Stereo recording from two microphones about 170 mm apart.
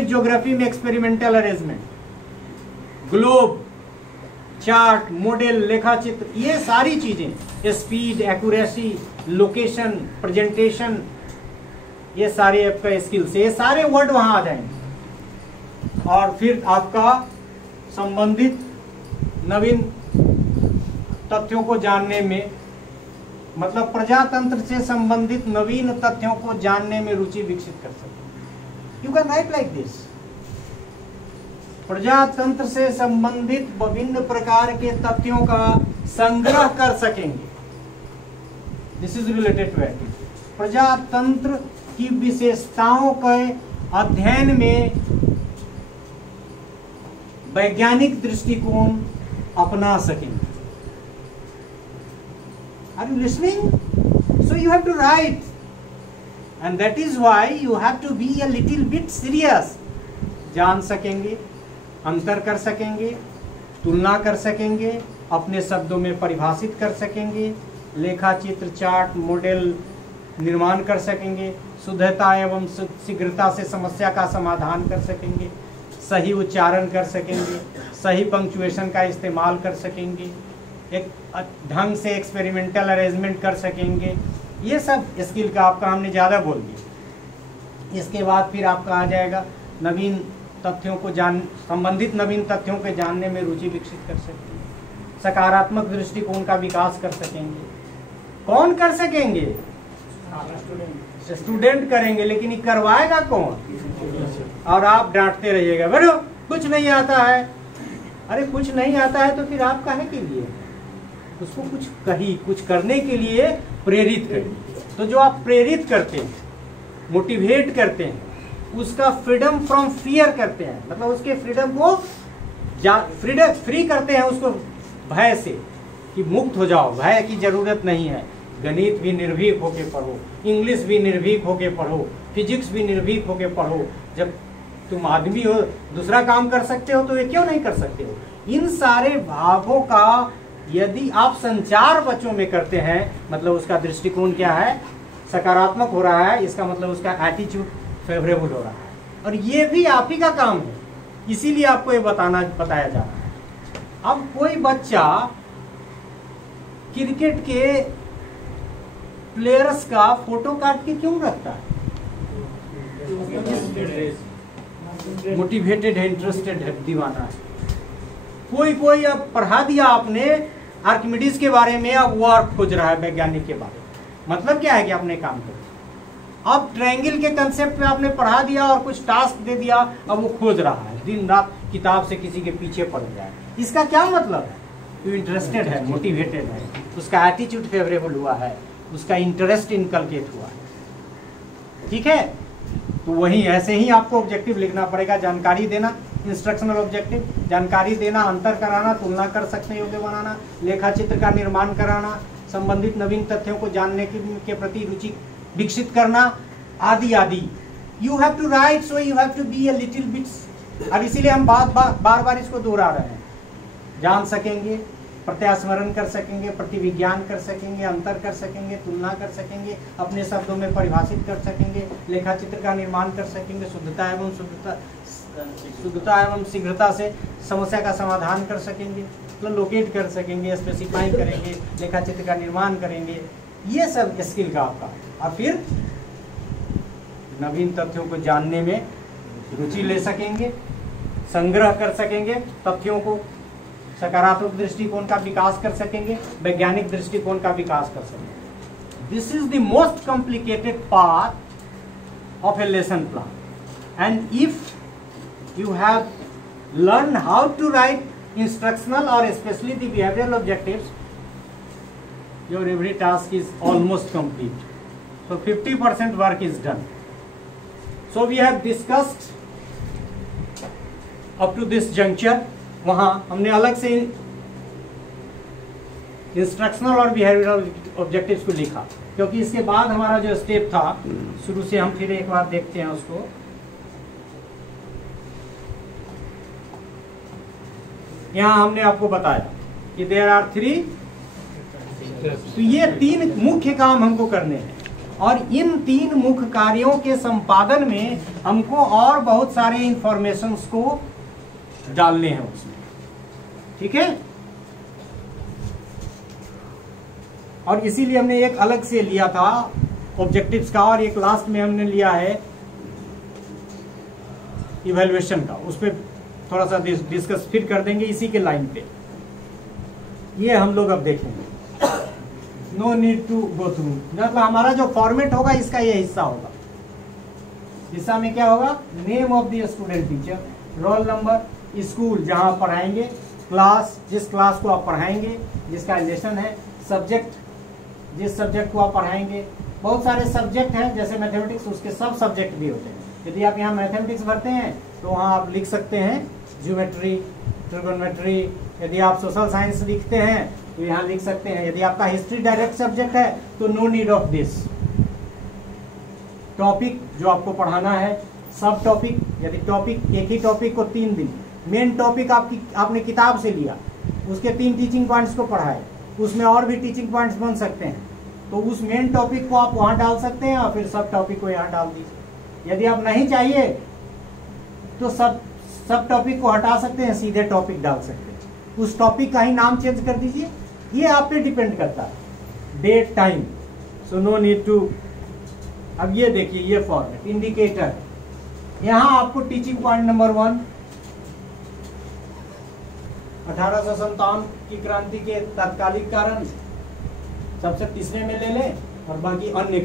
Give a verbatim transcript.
Geography में experimental arrangement, globe, chart, model, लेखाचित्र, ये सारी चीजें, स्पीड, एक्यूरेसी, लोकेशन, प्रेजेंटेशन, ये सारे आपका स्किल्स, ये सारे वर्ड वहां आ जाएंगे। और फिर आपका संबंधित नवीन तथ्यों को जानने में, मतलब प्रजातंत्र से संबंधित नवीन तथ्यों को जानने में रुचि विकसित कर सकते। You can write like this. प्रजातंत्र से संबंधित विभिन्न प्रकार के तथ्यों का संग्रह कर सकेंगे। This is related to activity. प्रजातंत्र की विशेषताओं के अध्ययन में वैज्ञानिक दृष्टिकोण अपना सकेंगे। Are you listening? So you have to write, and that is why you have to be a little bit serious. जान सकेंगे, अंतर कर सकेंगे, तुलना कर सकेंगे, अपने शब्दों में परिभाषित कर सकेंगे, लेखा चित्र, चार्ट, मॉडल निर्माण कर सकेंगे, शुद्धता एवं शीघ्रता से समस्या का समाधान कर सकेंगे, सही उच्चारण कर सकेंगे, सही पंक्चुएशन का इस्तेमाल कर सकेंगे, एक ढंग से एक्सपेरिमेंटल अरेंजमेंट कर सकेंगे। ये सब स्किल का आपका हमने ज़्यादा बोल दिया। इसके बाद फिर आपका आ जाएगा नवीन तथ्यों को जान संबंधित नवीन तथ्यों के जानने में रुचि विकसित कर सकते हैं, सकारात्मक दृष्टिकोण का विकास कर सकेंगे। कौन कर सकेंगे? स्टूडेंट स्टूडेंट करेंगे, लेकिन ये करवाएगा कौन? और आप डांटते रहिएगा, बोलो कुछ नहीं आता है। अरे कुछ नहीं आता है तो फिर आप काहे के लिए उसको कुछ कही कुछ करने के लिए प्रेरित करिए। तो जो आप प्रेरित करते हैं, मोटिवेट करते हैं, उसका फ्रीडम फ्रॉम फियर करते हैं, मतलब उसके फ्रीडम को फ्रीडम फ्री करते हैं उसको भय से, कि मुक्त हो जाओ, भय की जरूरत नहीं है। गणित भी निर्भीक होके पढ़ो, इंग्लिश भी निर्भीक होके पढ़ो, फिजिक्स भी निर्भीक होके पढ़ो। जब तुम आदमी हो, दूसरा काम कर सकते हो तो ये क्यों नहीं कर सकते हो? इन सारे भावों का यदि आप संचार बच्चों में करते हैं, मतलब उसका दृष्टिकोण क्या है? सकारात्मक हो रहा है, इसका मतलब उसका एटीट्यूड फेवरेबल हो रहा है। और ये भी आप ही का काम है, इसीलिए आपको ये बताना बताया जा रहा है। अब कोई बच्चा क्रिकेट के प्लेयर्स का फोटो काट के क्यों रखता है? मोटिवेटेड है, इंटरेस्टेड है, दीवाना है। कोई कोई अब पढ़ा दिया आपने आर्किमिडीज के बारे में, अब वर्क खोज रहा है वैज्ञानिक के बारे में। मतलब क्या है कि आपने काम किया। अब ट्रायंगल के कंसेप्ट पे आपने पढ़ा दिया और कुछ टास्क दे दिया, अब वो खोज रहा है, दिन रात किताब से किसी के पीछे पड़ जाए। इसका क्या मतलब है? वो इंटरेस्टेड है, मोटिवेटेड है, उसका एटीट्यूड फेवरेबल हुआ है, उसका इंटरेस्ट इनकलकेट हुआ है। ठीक है, तो वही ऐसे ही आपको ऑब्जेक्टिव लिखना पड़ेगा। जानकारी देना, इंस्ट्रक्शनल ऑब्जेक्टिव, जानकारी देना, अंतर कराना, तुलना कर सकने योग्य बनाना, लेखा चित्र का निर्माण कराना, संबंधित नवीन तथ्यों को जानने के, के प्रति रुचि विकसित करना, आदि आदि। You have to right, so you have to be a little bit. अब इसीलिए हम बार बार बार बार इसको दोहरा रहे हैं। जान सकेंगे, प्रत्यास्मरण कर सकेंगे, प्रतिविज्ञान कर सकेंगे, अंतर कर सकेंगे, तुलना कर सकेंगे, अपने शब्दों में परिभाषित कर सकेंगे, लेखा चित्र का निर्माण कर सकेंगे, शुद्धता एवं शुद्धता शुद्धता एवं शीघ्रता से समस्या का समाधान कर सकेंगे, मतलब लोकेट कर सकेंगे, स्पेसिफाई करेंगे, लेखा चित्र का निर्माण करेंगे। ये सब स्किल का आपका, और फिर नवीन तथ्यों को जानने में रुचि ले सकेंगे, संग्रह कर सकेंगे तथ्यों को, सकारात्मक दृष्टिकोण का विकास कर सकेंगे, वैज्ञानिक दृष्टिकोण का विकास कर सकेंगे। This is the most complicated part of A lesson plan, and if you have learn how to right instructional और specially the behavioural objectives, your every task is almost complete. So fifty percent work is done. So we have discussed up to this juncture. वहाँ हमने अलग से instructional और behavioural objectives को लिखा, क्योंकि इसके बाद हमारा जो स्टेप था शुरू से, हम फिर एक बार देखते हैं उसको. यहाँ हमने आपको बताया कि देयर आर थ्री, तो ये तीन मुख्य काम हमको करने हैं, और इन तीन मुख्य कार्यों के संपादन में हमको और बहुत सारे इंफॉर्मेशंस को डालने हैं उसमें. ठीक है, और इसीलिए हमने एक अलग से लिया था ऑब्जेक्टिव्स का, और एक लास्ट में हमने लिया है इवैल्यूएशन का. उस पर थोड़ा सा डिस्कस फिर कर देंगे इसी के लाइन पे. ये हम लोग अब देखेंगे. No need to go through, मतलब हमारा जो फॉर्मेट होगा इसका ये हिस्सा होगा. हिस्सा में क्या होगा? Name of the student teacher, roll number, school जहां आप पढ़ाएंगे, क्लास जिस क्लास को आप पढ़ाएंगे जिसका लेसन है, सब्जेक्ट जिस सब्जेक्ट को आप पढ़ाएंगे. बहुत सारे सब्जेक्ट हैं जैसे मैथमेटिक्स, उसके सब सब्जेक्ट भी होते हैं. यदि आप यहाँ मैथमेटिक्स भरते हैं तो वहाँ आप लिख सकते हैं ज्योमेट्री, ट्रिगोनोमेट्री. यदि आप सोशल साइंस लिखते हैं तो यहाँ लिख सकते हैं. यदि आपका हिस्ट्री डायरेक्ट सब्जेक्ट है तो no need of this. Topic जो आपको पढ़ाना है, सब टॉपिक, यदि टॉपिक एक ही टॉपिक को तीन दिन, मेन टॉपिक आपकी आपने किताब से लिया, उसके तीन टीचिंग पॉइंट्स को पढ़ाए, उसमें और भी टीचिंग पॉइंट्स बन सकते हैं, तो उस मेन टॉपिक को आप वहाँ डाल सकते हैं और फिर सब टॉपिक को यहाँ डाल दीजिए. यदि आप नहीं चाहिए तो सब सब टॉपिक को हटा सकते हैं, सीधे टॉपिक डाल सकते हैं. उस टॉपिक का ही नाम चेंज कर दीजिए. ये आप पे डिपेंड करता है, date, time. So no need to. अब ये देखिए, ये फॉर्मेट इंडिकेटर, यहाँ आपको टीचिंग पॉइंट नंबर वन, अठारह सौ संतावन की क्रांति के तात्कालिक कारण सबसे तीसरे में ले लें और बाकी अन्य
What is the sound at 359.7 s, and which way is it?
A woman's voice, 20° right (ahead or behind).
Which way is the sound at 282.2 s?
10° right (ahead or behind).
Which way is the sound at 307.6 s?
15° right (ahead or behind).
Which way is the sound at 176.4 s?
5° right (ahead or behind).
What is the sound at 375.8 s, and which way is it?
A woman's voice, 10° right (ahead or behind).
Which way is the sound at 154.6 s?
5° left (ahead or behind).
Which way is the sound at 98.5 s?
10° left (ahead or behind).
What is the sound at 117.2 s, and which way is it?
Speech, 5° left (ahead or behind).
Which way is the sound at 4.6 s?
Centre (ahead or behind).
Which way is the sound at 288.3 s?
10° right (ahead or behind).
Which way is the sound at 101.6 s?
10° left (ahead or behind).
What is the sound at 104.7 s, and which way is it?
Speech, 10° left (ahead or behind).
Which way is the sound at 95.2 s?
10° left (ahead or behind).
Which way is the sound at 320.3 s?
15° right (ahead or behind).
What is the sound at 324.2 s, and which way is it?
Speech, centre (ahead or behind).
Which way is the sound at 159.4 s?
5° left (ahead or behind).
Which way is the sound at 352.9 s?
20° right (ahead or behind).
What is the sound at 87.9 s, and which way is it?
Speech, centre (ahead or behind).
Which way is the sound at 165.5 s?
Centre (ahead or behind).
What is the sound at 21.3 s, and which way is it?
A man's voice, centre (ahead or behind).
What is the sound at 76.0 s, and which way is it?
Speech, centre (ahead or behind).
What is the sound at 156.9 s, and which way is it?
Speech, centre (ahead or behind).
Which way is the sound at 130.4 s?
5° left (ahead or behind).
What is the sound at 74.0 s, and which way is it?
Speech, centre (ahead or behind).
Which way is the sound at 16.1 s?
5° right (ahead or behind).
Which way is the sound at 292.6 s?
Centre (ahead or behind).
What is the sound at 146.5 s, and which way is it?
Speech, 5° right (ahead or behind).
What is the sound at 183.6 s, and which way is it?
A man's voice, 15° left (ahead or behind).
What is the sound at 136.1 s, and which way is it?
A woman's voice, 10° left (ahead or behind).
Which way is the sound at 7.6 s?
5° left (ahead or behind).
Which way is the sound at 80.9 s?
Centre (ahead or behind).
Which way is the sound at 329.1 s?
5° right (ahead or behind).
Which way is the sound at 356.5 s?
15° right (ahead or behind).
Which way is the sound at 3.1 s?
Centre (ahead or behind).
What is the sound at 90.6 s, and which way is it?
Speech, centre (ahead or behind).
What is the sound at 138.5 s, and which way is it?
A woman's voice, 5° left (ahead or behind).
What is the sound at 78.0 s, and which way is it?
Speech, centre (ahead or behind).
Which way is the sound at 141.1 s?
10° left (ahead or behind).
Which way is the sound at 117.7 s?
5° left (ahead or behind).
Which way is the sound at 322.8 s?
5° right (ahead or behind).